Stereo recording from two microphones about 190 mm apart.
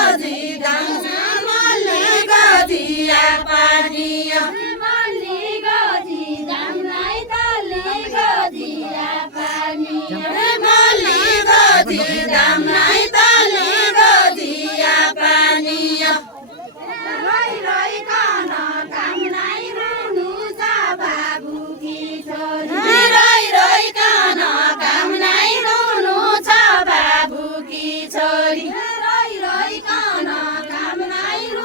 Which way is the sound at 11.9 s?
65° left (ahead or behind).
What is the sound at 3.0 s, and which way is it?
Mantra, 65° left (ahead or behind).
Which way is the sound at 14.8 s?
65° left (ahead or behind).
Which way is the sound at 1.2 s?
45° left (ahead or behind).